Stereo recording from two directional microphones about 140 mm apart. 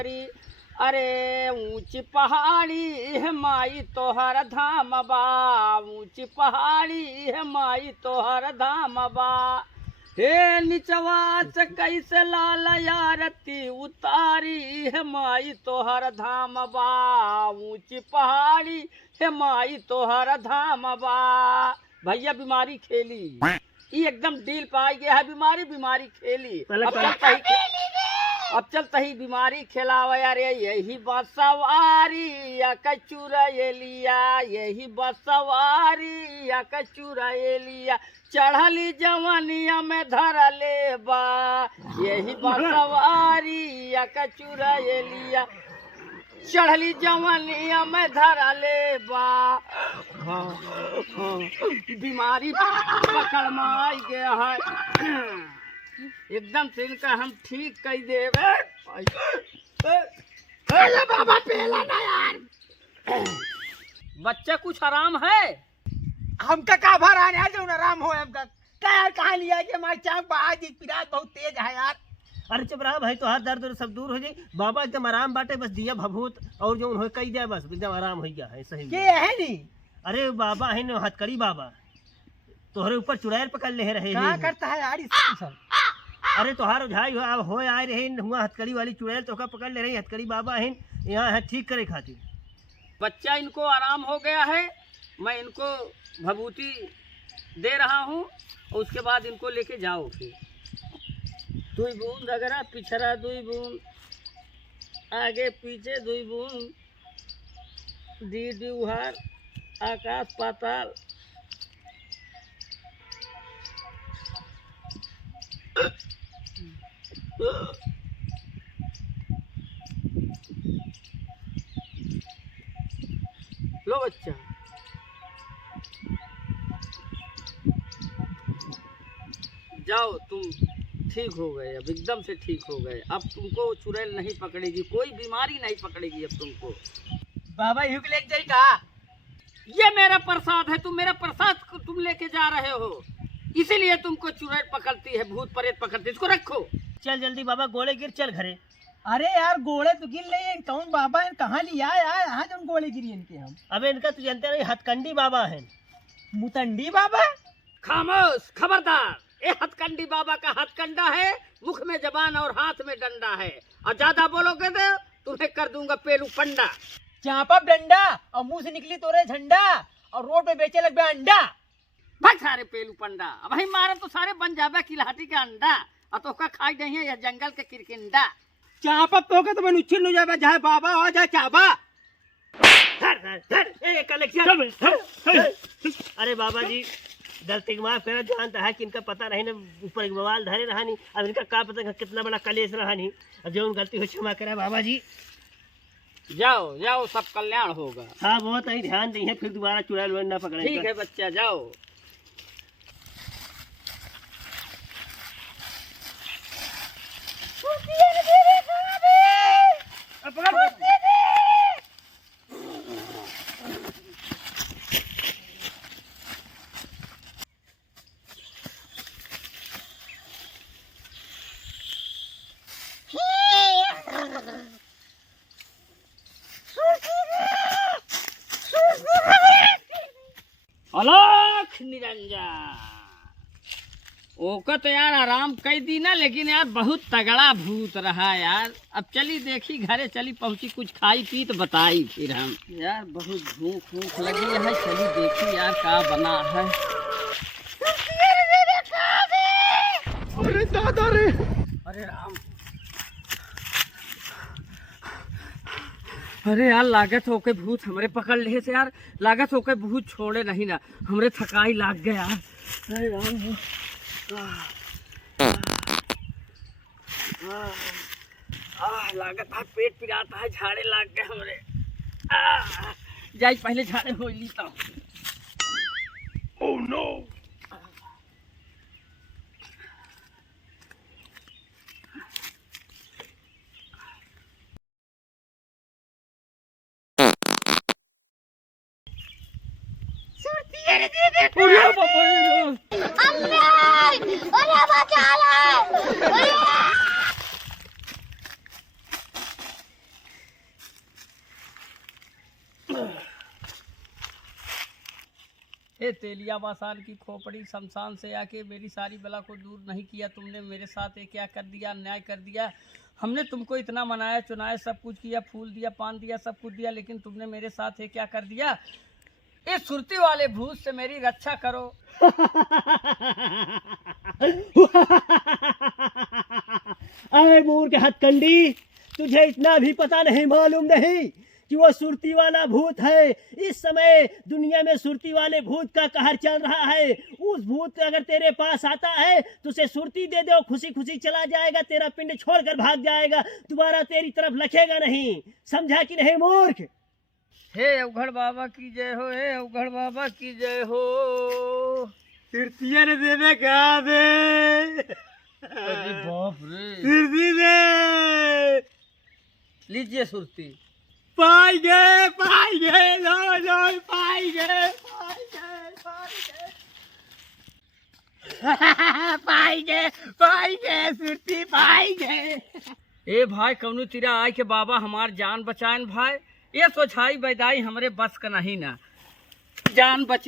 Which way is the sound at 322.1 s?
80° left.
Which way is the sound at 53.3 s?
15° right (ahead or behind).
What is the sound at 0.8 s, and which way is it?
Speech, 20° right (ahead or behind).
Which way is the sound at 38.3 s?
20° right (ahead or behind).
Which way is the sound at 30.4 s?
20° right (ahead or behind).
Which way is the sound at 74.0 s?
15° right (ahead or behind).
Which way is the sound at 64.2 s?
Centre (ahead or behind).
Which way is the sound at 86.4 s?
30° right (ahead or behind).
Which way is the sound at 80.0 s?
15° right (ahead or behind).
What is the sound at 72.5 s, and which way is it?
A man's voice, 20° right (ahead or behind).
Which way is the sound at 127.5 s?
60° right (ahead or behind).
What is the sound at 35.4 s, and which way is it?
Speech, 20° right (ahead or behind).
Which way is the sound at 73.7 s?
35° right (ahead or behind).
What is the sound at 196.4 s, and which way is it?
Speech, 5° right (ahead or behind).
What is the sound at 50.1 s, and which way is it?
A man's voice, 15° right (ahead or behind).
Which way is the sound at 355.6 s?
10° right (ahead or behind).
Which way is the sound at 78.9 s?
Centre (ahead or behind).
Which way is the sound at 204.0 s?
5° right (ahead or behind).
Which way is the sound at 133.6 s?
10° right (ahead or behind).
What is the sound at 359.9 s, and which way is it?
Speech, centre (ahead or behind).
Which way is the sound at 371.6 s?
20° right (ahead or behind).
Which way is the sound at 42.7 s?
25° right (ahead or behind).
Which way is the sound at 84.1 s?
5° left (ahead or behind).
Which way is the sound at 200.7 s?
10° right (ahead or behind).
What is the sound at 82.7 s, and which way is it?
A man's voice, 15° right (ahead or behind).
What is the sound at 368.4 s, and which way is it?
Speech, 5° right (ahead or behind).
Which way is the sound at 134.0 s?
5° left (ahead or behind).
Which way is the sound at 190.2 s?
15° left (ahead or behind).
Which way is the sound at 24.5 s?
20° right (ahead or behind).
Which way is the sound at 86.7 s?
15° right (ahead or behind).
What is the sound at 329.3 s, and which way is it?
A man's voice, 75° left (ahead or behind).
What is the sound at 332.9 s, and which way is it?
Speech, 70° left (ahead or behind).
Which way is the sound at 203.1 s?
Centre (ahead or behind).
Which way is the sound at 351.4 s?
10° right (ahead or behind).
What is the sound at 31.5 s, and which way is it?
Speech, 20° right (ahead or behind).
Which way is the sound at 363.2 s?
5° right (ahead or behind).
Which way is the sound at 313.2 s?
25° right (ahead or behind).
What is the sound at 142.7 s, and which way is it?
Speech, 5° left (ahead or behind).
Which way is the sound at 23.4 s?
Centre (ahead or behind).